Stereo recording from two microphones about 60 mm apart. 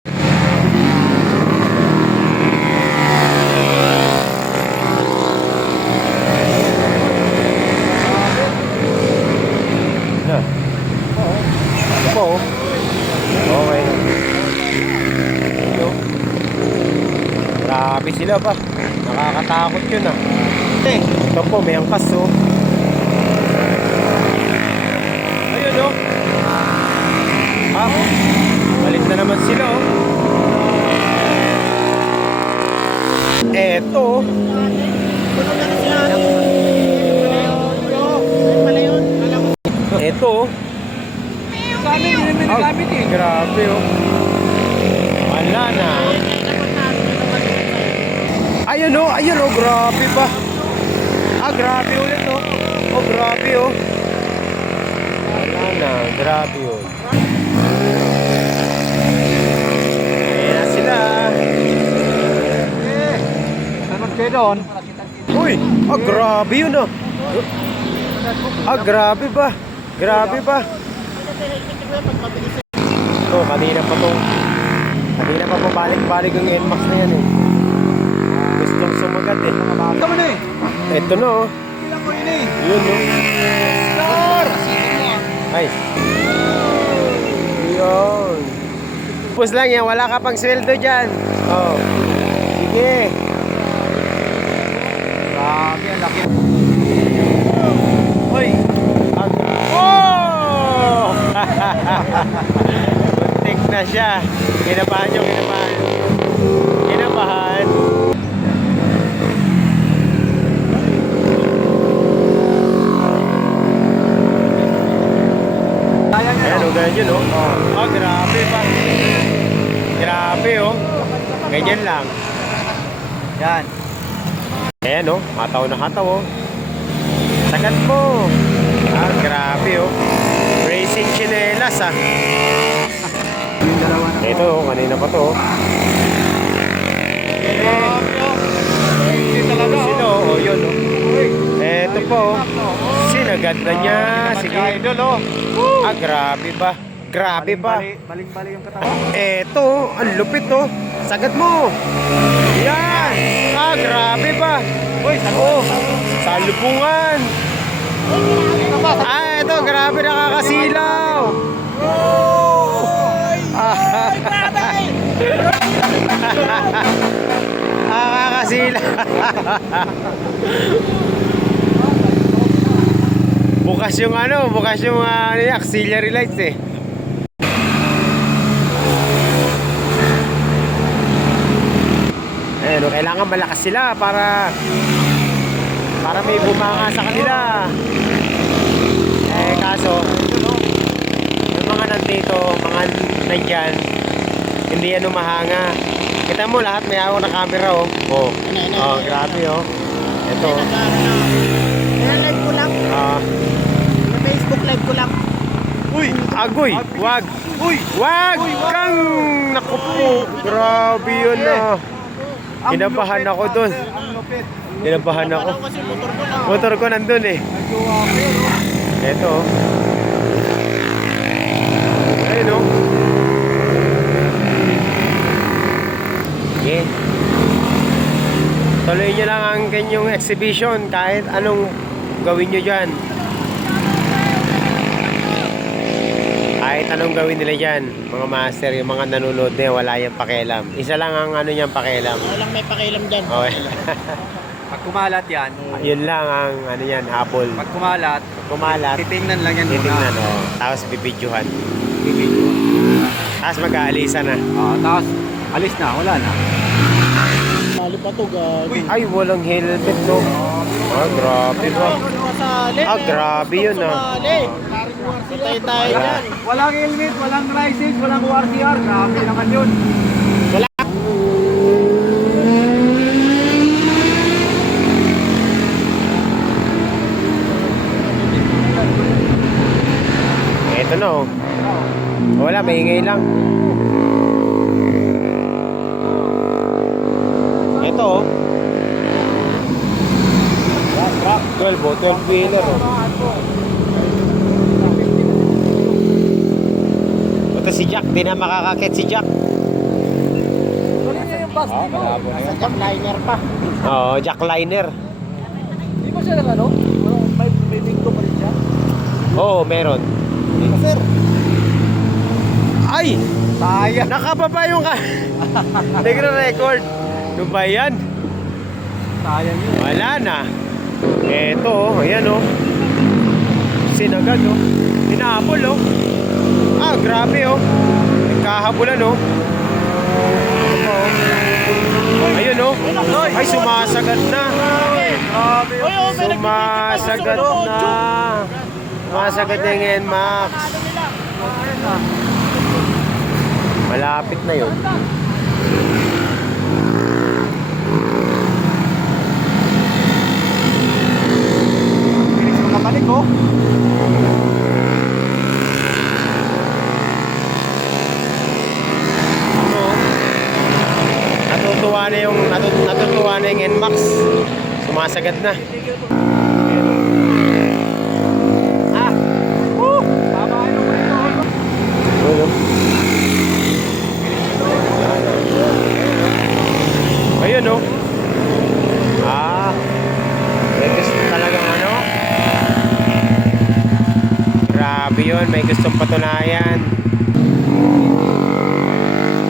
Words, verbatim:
Grabe sila ba? Nakakatakot yun ah. Eh, ito po may angkas oh. Ayun oh. Ah, balit na naman sila oh. Eto oh. Eto oh. Sabi yun yung gamit eh. Grabe oh. Wala na. Ayun o, ayun o, grabe ba? Ah, grabe ulit o. Oh, grabe o. Wala na, grabe o. Ayan na sila. Eh, sanod kayo doon. Uy, ah, grabe yun o. Ah, grabe ba? Grabe ba? Ito, kanina pa to. Kanina pa po balik-balik yung N MAX na yan eh. Gustong sumagat eh. Ito mo na eh. Ito na oh. Ilang ko yun eh. Yun oh. Star! Ay. Yun. Tapos lang yan. Wala ka pang sweldo dyan. Oh. Sige. Grabe. Ang laki. Uy. Oh! Buntik na siya. Kinabahan yung kinabahan. Kinabahan. Ayan o, ganyan yun o. Oh, grabe pa. Grabe o. Ganyan lang. Yan. Ayan o, hataw na hataw o. Sagat mo. Ah, grabe o. Racing chinelas ah. Ito o, kanina pa to o. Sino o, yun o. Ito po o. Sinagat na niya. Sige. Ah, grabe ba? Grabe ba? Baling-bali yung katawan. Eto, ang lupit to. Sagat mo. Yan. Ah, grabe ba? Uy, oh, salubungan. Ah, eto, grabe nakakasilaw. Oh! Ah, grabe! Nakakasilaw. Bukas yung ano, bukas yung uh, auxiliary lights eh. Ayun, kailangan malakas sila para para may bumanga sa kanila. Eh kaso, yung mga nandito, mga nandyan, hindi yan umahanga. Kita mo lahat may awak na camera oh. Oh, oh grabe oh. Ito. Live ko lang. Ah. Facebook live ko lang. Uy, agoy, wag. Uy, wag kang naku po. Grabe yun ah. Kinabahan ako dun. Kinabahan ako. Motor ko nandun eh. Ito. Ayun o. Yeah. Tuloy nyo lang ang kanyang exhibition kahit anong gawin nyo dyan. Kahit anong gawin nila dyan, mga master, yung mga nanonood na wala yung pakialam. Isa lang ang ano niyang pakialam. Walang may pakialam dyan. Okay. Pag kumalat yan, yun lang ang ano yan, habol. Pag kumalat, kumalat, titingnan lang yan. Titingnan, o. Oh. Tapos bibidyohan. Bibidyohan. Tapos mag-aalisan na. Oh, tapos alis na, wala na. Ay, walang helmet no. Ah, grabe ba? Ah, grabe yun ah. Patay tayo yan. Walang helmet, walang license, walang O R C R. Grabe naman yun. Wala. Eto na oh. Wala, maingay lang. Ito oh. twelve oh, twelve wheeler oh. Ito si Jack, di na makakakit si Jack. Ah, nasa Jack Liner pa. Oo, Jack Liner. Di ba siya lang ano? May, may bingo pa rin siya? Oo, meron. Sir. Ay! Sayang. Nakababa yung ka. Nagre-record. Ano ba yan? Sayang yun. Wala na. Eto, ayan o. Sinagad o. Hinahabol o. Ah, grabe o. Nagkahabulan o. Ayun o. Ay, sumasagad na. Sumasagad na. Sumasagad na yung N MAX. Malapit na yun. Balik ko. So, natutuwa na yung natut natutuwa na yung N MAX. Sumasagad na. Ah. Woo! Babae mo ito. Ano? Ayun oh. Ah. Ito talagang ano? Grabe yun, may gustong patunayan.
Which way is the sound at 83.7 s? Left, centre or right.
Left.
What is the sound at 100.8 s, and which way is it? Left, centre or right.
Vehicle, left.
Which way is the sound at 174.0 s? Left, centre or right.
Centre.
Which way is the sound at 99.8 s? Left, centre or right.
Left.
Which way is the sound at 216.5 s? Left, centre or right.
Centre.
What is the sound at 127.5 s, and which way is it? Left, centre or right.
Speech, centre.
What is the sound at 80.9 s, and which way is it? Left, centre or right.
Speech, left.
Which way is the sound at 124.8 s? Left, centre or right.
Left.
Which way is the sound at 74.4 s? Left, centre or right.
Centre.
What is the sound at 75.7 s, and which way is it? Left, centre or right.
Speech, left.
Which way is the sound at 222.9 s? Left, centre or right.
Right.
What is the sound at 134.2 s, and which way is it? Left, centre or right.
Speech, left.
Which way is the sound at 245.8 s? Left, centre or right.
Left.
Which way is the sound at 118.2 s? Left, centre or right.
Right.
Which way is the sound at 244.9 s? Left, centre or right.
Centre.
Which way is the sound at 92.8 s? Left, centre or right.
Left.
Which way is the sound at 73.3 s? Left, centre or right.
Left.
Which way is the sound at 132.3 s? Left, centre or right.
Left.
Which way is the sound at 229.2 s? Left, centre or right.
Centre.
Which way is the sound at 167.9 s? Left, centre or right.
Centre.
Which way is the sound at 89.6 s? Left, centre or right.
Centre.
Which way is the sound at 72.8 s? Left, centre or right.
Left.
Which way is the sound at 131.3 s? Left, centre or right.
Centre.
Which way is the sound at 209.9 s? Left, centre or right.
Centre.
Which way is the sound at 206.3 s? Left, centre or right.
Left.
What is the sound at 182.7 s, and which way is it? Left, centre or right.
Speech, left.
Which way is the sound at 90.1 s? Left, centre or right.
Left.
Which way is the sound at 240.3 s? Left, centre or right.
Centre.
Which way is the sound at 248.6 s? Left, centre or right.
Centre.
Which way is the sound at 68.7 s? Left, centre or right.
Left.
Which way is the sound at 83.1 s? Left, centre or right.
Left.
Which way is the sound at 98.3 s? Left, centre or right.
Left.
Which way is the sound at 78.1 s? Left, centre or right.
Right.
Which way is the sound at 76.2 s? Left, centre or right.
Left.